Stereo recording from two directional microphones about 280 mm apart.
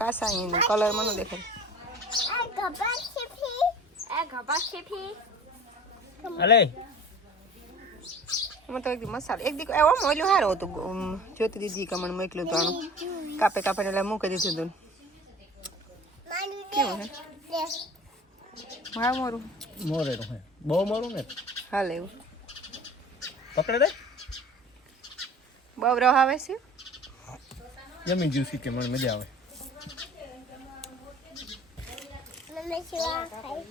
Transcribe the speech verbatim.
કાસા અહીં કલર મને દેખાય આ ગબા છીફી આ ગબા છીફી અલે મને તો એક મસાલા એક દીકો એવો મોલ્યો હારો હતો જ્યોતિ દીદી કમણ મોકલ્યો તો આનો કાપે કાપે એટલે મૂકી દીધું હતું કેવું હે હા મોરું મોરેડું હે બહુ મોરું ને હાલે એવું પકડે દે બહુ રહ આવે છે જમીન જ્યુસી કે મને મજા આવે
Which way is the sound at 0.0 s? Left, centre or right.
Centre.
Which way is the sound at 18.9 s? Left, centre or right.
Centre.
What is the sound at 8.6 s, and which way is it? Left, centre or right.
A woman's voice, centre.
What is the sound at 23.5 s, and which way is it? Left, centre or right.
Speech, left.